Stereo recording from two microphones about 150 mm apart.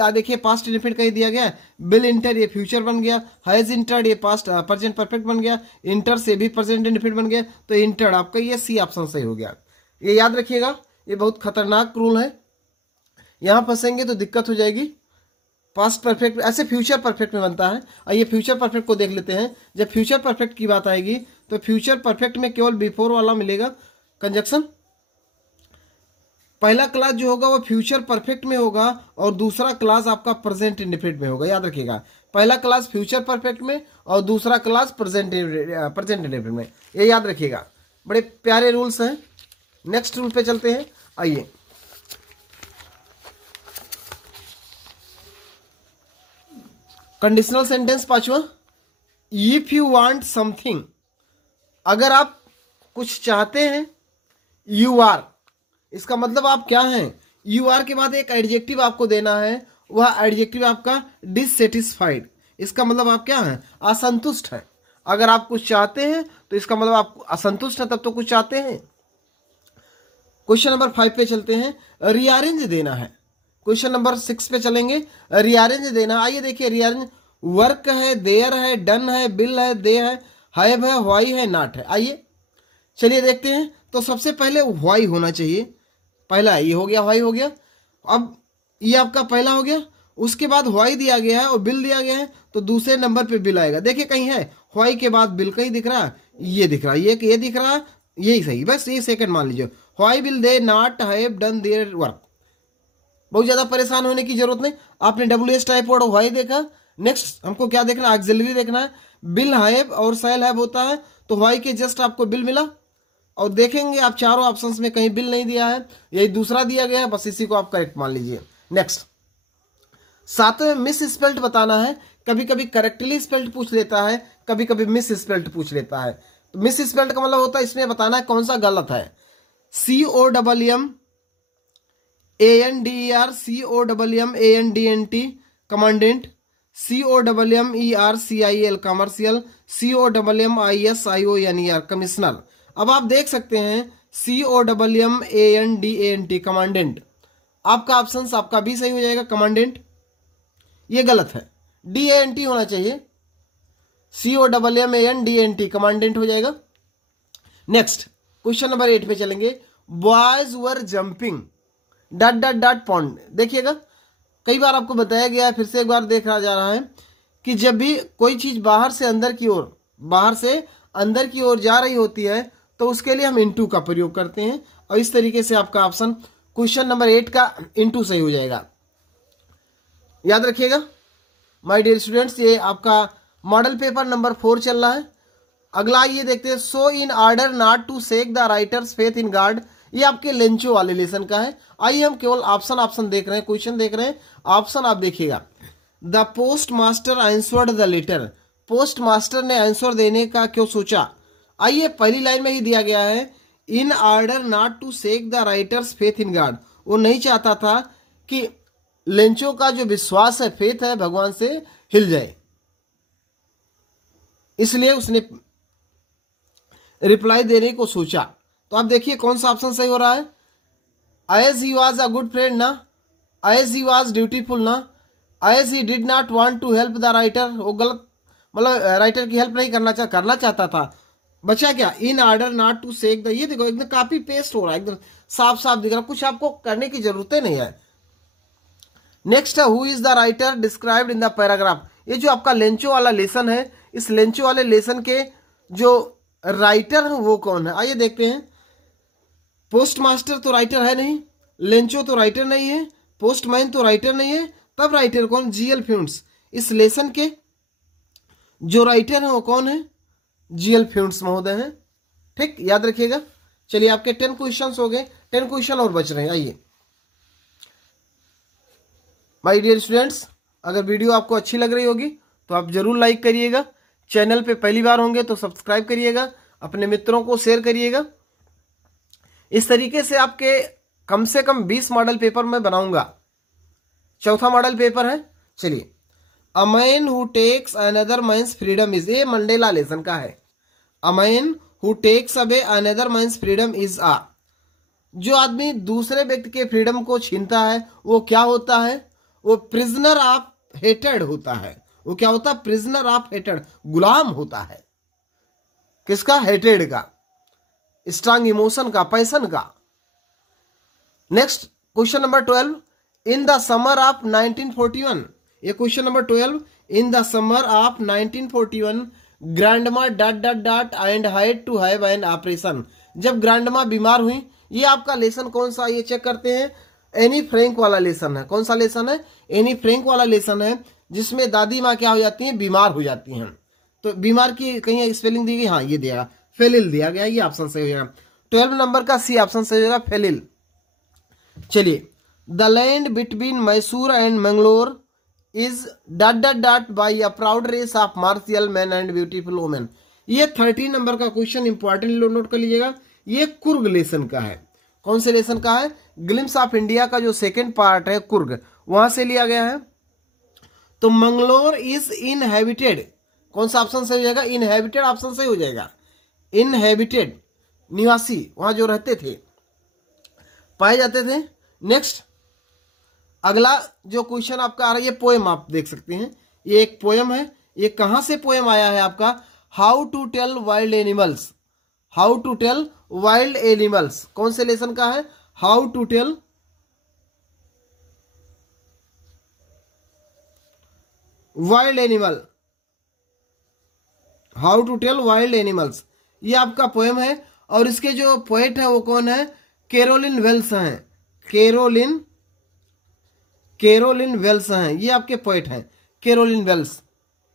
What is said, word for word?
देखिए past indefinite कहीं दिया गया है, विल इंटर ये फ्यूचर बन गया, हैज इंटर्ड ये पास्ट प्रेजेंट परफेक्ट बन गया, इंटर से भी प्रेजेंट इंडेफिनिट बन गया, तो इंटर्ड आपका ये सी ऑप्शन सही हो गया। ये याद रखिएगा, ये बहुत खतरनाक रूल है, यहाँ फंसेंगे तो दिक्कत हो जाएगी। पास्ट परफेक्ट ऐसे फ्यूचर परफेक्ट में बनता है, और ये फ्यूचर परफेक्ट को देख लेते हैं। जब फ्यूचर परफेक्ट की बात आएगी तो फ्यूचर परफेक्ट में केवल बिफोर वाला मिलेगा कंजक्शन। पहला क्लास जो होगा वो फ्यूचर परफेक्ट में होगा और दूसरा क्लास आपका प्रेजेंट इंडेफिनिट में होगा, याद रखिएगा। पहला क्लास फ्यूचर परफेक्ट में और दूसरा क्लास प्रेजेंट प्रेजेंट इंडेफिनिट में, ये याद रखिएगा। बड़े प्यारे रूल्स हैं। नेक्स्ट रूल पे चलते हैं, आइए। कंडीशनल सेंटेंस पांचवा, इफ यू वांट समथिंग, अगर आप कुछ चाहते हैं, यू आर, इसका मतलब आप क्या हैं। यू आर के बाद एक एडजेक्टिव आपको देना है, वह एडजेक्टिव आपका डिससेटिस्फाइड, इसका मतलब आप क्या हैं, असंतुष्ट हैं। अगर आप कुछ चाहते हैं तो इसका मतलब आप असंतुष्ट हैं, तब तो कुछ चाहते हैं। क्वेश्चन नंबर फाइव पे चलते हैं, रीअरेंज देना है। क्वेश्चन नंबर सिक्स पे चलेंगे, रीअरेंज देना। आइए देखिए, रीअरेंज वर्क है, देयर है, डन है, बिल है, दे है, हैव है, व्हाई है, नॉट है। आइए चलिए देखते हैं। तो सबसे पहले व्हाई होना चाहिए, पहला ये हो गया, व्हाई हो गया। अब ये आपका पहला हो गया, उसके बाद व्हाई दिया गया है और बिल दिया गया है, तो दूसरे नंबर पे बिल आएगा। देखिए कहीं है व्हाई के बाद बिल, कहीं दिख रहा है, ये दिख रहा है, ये ये दिख रहा है, यही सही, बस ये सेकंड मान लीजिए। Why bill they not have done their work. बहुत ज़्यादा परेशान होने की जरूरत नहीं। आपने W S type word why देखा, नेक्स्ट हमको क्या देखना है, ऑक्सिलरी देखना है। बिल हैव और शैल हैव होता है, तो व्हाई के जस्ट आपको बिल मिला। और देखेंगे आप चारों ऑप्शंस में कहीं बिल नहीं दिया है, यही दूसरा दिया गया है, बस इसी को आप करेक्ट मान लीजिए। नेक्स्ट, सातवें मिस स्पेल्ट बताना है। कभी कभी करेक्टली स्पेल्ट पूछ लेता है, कभी कभी मिस स्पेल्ट पूछ लेता है। तो मिस स्पेल्ट का मतलब होता है इसमें बताना है कौन सा गलत है। सी O double M A N D E R, C O double M A N D N T commandant, C O double M E R C I L commercial, C O double M I S I O N E R commissioner. अब आप देख सकते हैं सी O double M A N D A N T commandant, आपका option आपका भी सही हो जाएगा, कमांडेंट। ये गलत है, डी ए एन टी होना चाहिए, सी O double M A N D N T commandant हो जाएगा। नेक्स्ट क्वेश्चन नंबर एट पे चलेंगे, boys were jumping dot dot dot pond. देखिएगा कई बार आपको बताया गया है, फिर से एक बार देखा जा रहा है कि जब भी कोई चीज बाहर से अंदर की ओर बाहर से अंदर की ओर जा रही होती है तो उसके लिए हम इनटू का प्रयोग करते हैं, और इस तरीके से आपका ऑप्शन क्वेश्चन नंबर एट का इनटू सही हो जाएगा। याद रखिएगा माय डियर स्टूडेंट्स, ये आपका मॉडल पेपर नंबर फोर चल रहा है। अगला ये देखते हैं, सो in order not to shake the writer's faith in God. ये आपके लेंचो वाले लेसन का है। आइए हम केवल ऑप्शन ऑप्शन देख रहे हैं, क्वेश्चन देख रहे हैं। ऑप्शन आप देखिएगा, the post master answered the letter. Post master ने आंसर देने का क्यों सोचा। आइए पहली लाइन में ही दिया गया है, in order not to shake the writer's faith in God. वो नहीं चाहता था कि लेंचो का जो विश्वास है, फेथ है भगवान से, हिल जाए। इसलिए उसने रिप्लाई देने को सोचा। तो आप देखिए कौन सा ऑप्शन सही हो रहा है, as he was a good friend ना, एज ही वॉज ड्यूटीफुल ना, as he did not want to help the writer, वो गलत, मतलब राइटर की हेल्प नहीं करना चाह करना चाहता था। बचा क्या, in order not to sec the, ये देखो एकदम कॉपी पेस्ट हो रहा है, एकदम साफ साफ दिख रहा, कुछ आपको करने की जरूरत नहीं है। नेक्स्ट है who is the writer described in the paragraph. ये जो आपका लेंचो वाला लेसन है, इस लेंचो वाले लेसन के जो राइटर है वो कौन है, आइए देखते हैं। पोस्ट मास्टर तो राइटर है नहीं, लेंचो तो राइटर नहीं है, पोस्टमैन तो राइटर नहीं है, तब राइटर कौन, जीएल फ्यूंट्स। इस लेसन के जो राइटर है वो कौन है, जीएल फ्यूंट्स महोदय हैं। ठीक, याद रखिएगा। चलिए आपके टेन क्वेश्चंस हो गए, टेन क्वेश्चन और बच रहे हैं। आइए माय डियर स्टूडेंट्स, अगर वीडियो आपको अच्छी लग रही होगी तो आप जरूर लाइक करिएगा, चैनल पे पहली बार होंगे तो सब्सक्राइब करिएगा, अपने मित्रों को शेयर करिएगा। इस तरीके से आपके कम से कम बीस मॉडल पेपर मैं बनाऊंगा। चौथा मॉडल पेपर है, चलिए, a man who takes another mains freedom is, ये मंडेला लेसन का है। A man who takes away another mains freedom is आ, जो आदमी दूसरे व्यक्ति के फ्रीडम को छीनता है वो क्या होता है, वो प्रिजनर ऑफ हेटेड होता है। वो क्या होता है, प्रिजनर ऑफ हेटेड, गुलाम होता है। किसका, हेटेड का, स्ट्रांग इमोशन का, पैशन का। Next question number twelve, in the summer of nineteen forty one, ये question number twelve, in the summer of nineteen forty one grandma dot dot dot and had to have an operation. जब grandma बीमार हुई, ये आपका lesson कौन सा, ये check करते हैं, एनी फ्रैंक वाला लेसन है। कौन सा लेसन है, एनी फ्रैंक वाला लेसन है, जिसमें दादी माँ क्या हो जाती हैं, बीमार हो जाती हैं। तो बीमार की कहीं स्पेलिंग दी गई, हाँ ये दिया, फेलिल दिया गया, ये ऑप्शन सही हो जाएगा। ट्वेल्व नंबर का सी ऑप्शन सही हो जाएगा, फेलिल। चलिए, the land between Mysore and Mangalore is dot dot dot by a proud race of martial man and beautiful women. ये थर्टीन नंबर का क्वेश्चन इंपॉर्टेंट नोट कर लीजिएगा, ये कुर्ग लेसन का है। कौन से लेसन का है, ग्लिम्स ऑफ इंडिया का जो सेकेंड पार्ट है कुर्ग, वहां से लिया गया है। तो मंगलोर इज इनहेबिटेड, कौन सा ऑप्शन सही हो जाएगा, इनहेबिटेड ऑप्शन सही हो जाएगा। इनहेबिटेड, निवासी, वहां जो रहते थे, पाए जाते थे। नेक्स्ट अगला जो क्वेश्चन आपका आ रहा है, ये पोएम आप देख सकते हैं, ये एक पोएम है। ये कहां से पोएम आया है आपका, how to tell wild animals, how to tell wild animals, कौन से लेसन का है, how to tell wild animal, how to tell wild animals, ये आपका पोएम है। और इसके जो पोएट है वो कौन है, कैरोलिन वेल्स हैं, कैरोलिन कैरोलिन वेल्स हैं, ये आपके पोएट हैं, कैरोलिन वेल्स।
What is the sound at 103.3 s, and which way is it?
A man's voice, 30° left (ahead or behind).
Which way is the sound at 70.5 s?
35° left (ahead or behind).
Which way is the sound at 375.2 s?
45° left (ahead or behind).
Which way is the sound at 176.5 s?
30° left (ahead or behind).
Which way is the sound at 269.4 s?
25° left (ahead or behind).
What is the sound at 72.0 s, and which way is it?
Speech, 45° left (ahead or behind).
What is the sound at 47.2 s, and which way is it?
Speech, 40° left (ahead or behind).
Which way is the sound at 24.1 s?
35° left (ahead or behind).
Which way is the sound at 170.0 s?
40° left (ahead or behind).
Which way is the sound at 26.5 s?
50° left (ahead or behind).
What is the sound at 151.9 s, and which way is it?
Speech, 30° left (ahead or behind).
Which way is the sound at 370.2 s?
20° left (ahead or behind).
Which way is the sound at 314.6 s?
45° left (ahead or behind).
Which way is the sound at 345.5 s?
25° left (ahead or behind).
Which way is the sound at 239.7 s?
30° left (ahead or behind).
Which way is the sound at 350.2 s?
50° left (ahead or behind).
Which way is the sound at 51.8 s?
25° left (ahead or behind).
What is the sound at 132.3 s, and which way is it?
Speech, 55° left (ahead or behind).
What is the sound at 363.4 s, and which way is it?
Speech, 30° left (ahead or behind).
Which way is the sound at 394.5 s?
50° left (ahead or behind).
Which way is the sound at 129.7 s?
60° left (ahead or behind).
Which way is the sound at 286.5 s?
45° left (ahead or behind).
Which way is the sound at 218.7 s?
45° left (ahead or behind).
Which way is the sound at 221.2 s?
30° left (ahead or behind).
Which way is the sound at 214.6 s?
30° left (ahead or behind).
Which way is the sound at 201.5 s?
35° left (ahead or behind).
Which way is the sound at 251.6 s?
45° left (ahead or behind).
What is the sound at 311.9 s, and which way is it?
Speech, 20° left (ahead or behind).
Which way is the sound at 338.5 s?
40° left (ahead or behind).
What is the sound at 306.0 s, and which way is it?
Speech, 25° left (ahead or behind).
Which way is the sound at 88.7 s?
55° left (ahead or behind).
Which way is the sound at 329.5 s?
50° left (ahead or behind).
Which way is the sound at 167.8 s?
45° left (ahead or behind).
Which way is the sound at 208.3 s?
35° left (ahead or behind).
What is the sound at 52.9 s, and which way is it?
A man's voice, 5° left (ahead or behind).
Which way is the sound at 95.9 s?
55° left (ahead or behind).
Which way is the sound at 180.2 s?
20° left (ahead or behind).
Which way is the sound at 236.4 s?
5° left (ahead or behind).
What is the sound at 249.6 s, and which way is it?
Speech, 60° left (ahead or behind).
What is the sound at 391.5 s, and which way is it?
Speech, 50° left (ahead or behind).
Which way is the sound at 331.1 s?
30° left (ahead or behind).